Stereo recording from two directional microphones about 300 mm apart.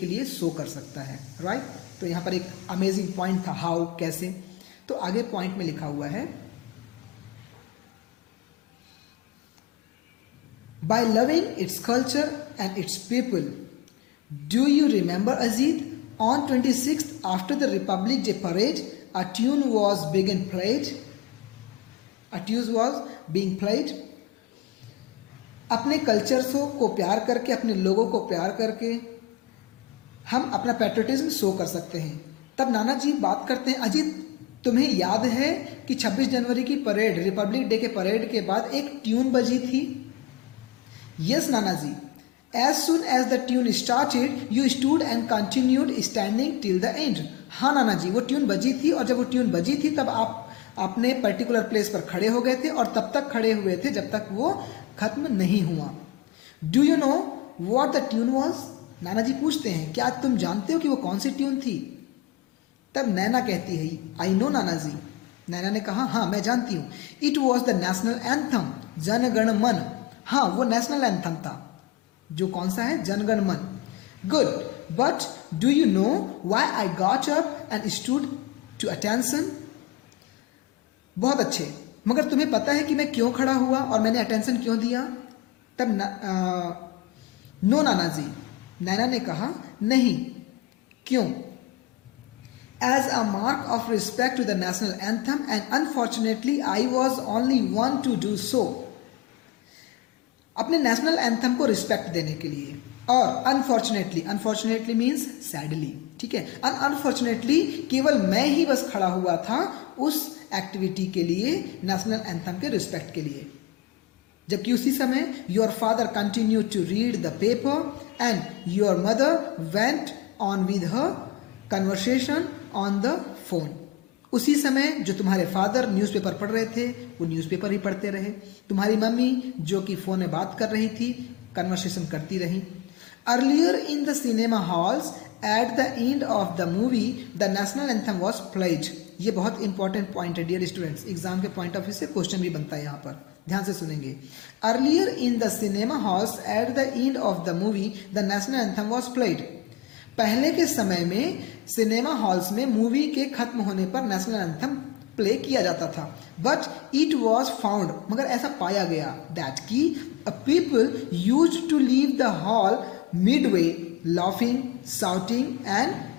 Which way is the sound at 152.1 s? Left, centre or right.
Centre.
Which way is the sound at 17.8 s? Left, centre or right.
Centre.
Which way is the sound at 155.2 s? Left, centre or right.
Centre.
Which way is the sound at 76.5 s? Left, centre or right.
Centre.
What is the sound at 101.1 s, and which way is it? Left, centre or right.
A woman's voice, centre.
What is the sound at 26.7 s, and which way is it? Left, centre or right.
A woman's voice, centre.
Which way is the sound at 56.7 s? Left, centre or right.
Centre.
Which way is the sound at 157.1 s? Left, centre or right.
Centre.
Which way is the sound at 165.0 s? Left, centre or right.
Centre.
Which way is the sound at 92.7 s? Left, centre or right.
Centre.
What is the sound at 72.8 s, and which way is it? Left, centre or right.
Speech, centre.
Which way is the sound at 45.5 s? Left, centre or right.
Centre.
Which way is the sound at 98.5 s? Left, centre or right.
Left.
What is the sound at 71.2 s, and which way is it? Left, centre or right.
Speech, centre.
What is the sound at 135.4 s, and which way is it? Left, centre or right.
Speech, centre.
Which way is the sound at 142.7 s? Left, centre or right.
Centre.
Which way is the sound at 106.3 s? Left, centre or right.
Centre.